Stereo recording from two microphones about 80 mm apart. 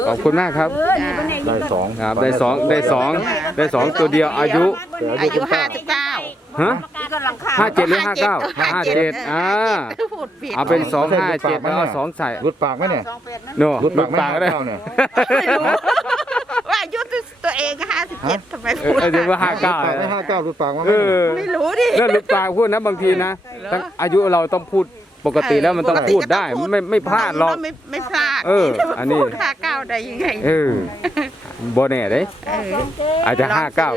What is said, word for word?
ขอบคุณมากครับได้สองครับได้สองได้สองได้สองตัวเดียวอายุอายุห้าสิบเก้าฮะห้าเจ็ดหรือห้าเก้าห้าเจ็ดอ่าเอาเป็นสองห้าเจ็ดแล้วเอาสองใส่รุดปากไหมเนี่ยโน่รุดปากก็ได้เนี่ยว่าอายุตัวเองห้าสิบเจ็ดทำไมพูดเดี๋ยวว่าห้าเก้าไม่ห้าเก้ารุดปากมั้งไม่รู้ดิเรื่องรุดปากพูดนะบางทีนะอายุเราต้องพูดปกติแล้วมันต้องพูดได้ไม่ไม่พลาดหรอกไม่ไม่พลาดเอออันนี้ห้าเก้าได้ยังไงเออโบแน่เลยอาจจะห้าเก้า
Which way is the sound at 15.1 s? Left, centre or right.
Centre.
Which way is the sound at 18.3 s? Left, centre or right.
Centre.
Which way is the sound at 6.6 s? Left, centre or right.
Centre.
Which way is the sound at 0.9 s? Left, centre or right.
Centre.